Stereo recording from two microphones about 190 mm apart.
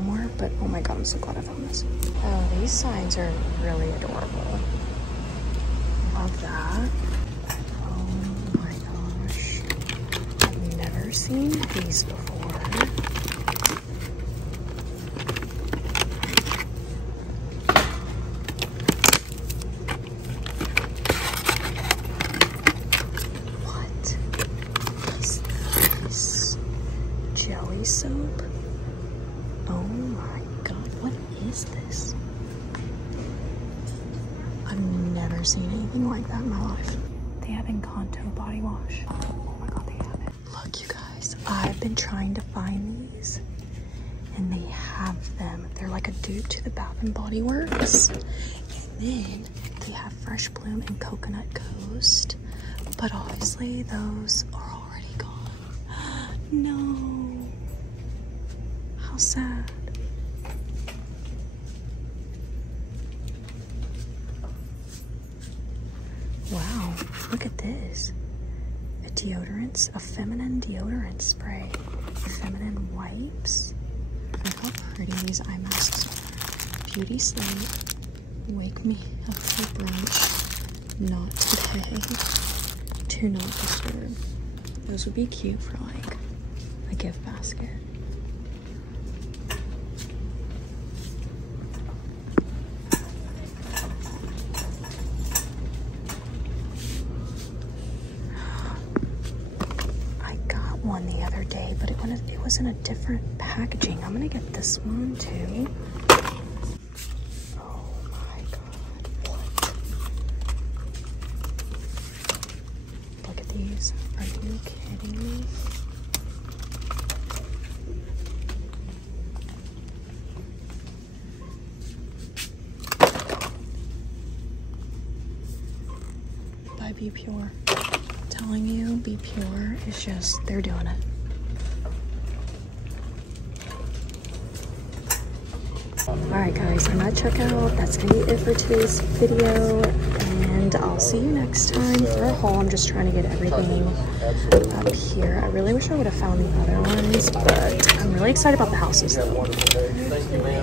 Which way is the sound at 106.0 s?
Centre (ahead or behind).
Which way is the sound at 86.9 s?
Centre (ahead or behind).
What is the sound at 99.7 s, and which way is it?
Whispering, 15° right (ahead or behind).